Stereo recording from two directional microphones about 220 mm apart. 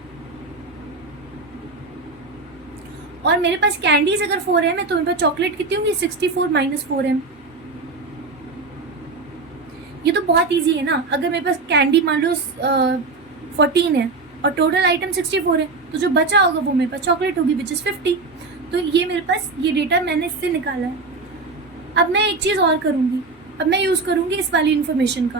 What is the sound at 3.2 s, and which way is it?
A woman's voice, 50° right (ahead or behind).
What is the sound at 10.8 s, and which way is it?
A woman's voice, 50° right (ahead or behind).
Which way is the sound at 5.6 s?
50° right (ahead or behind).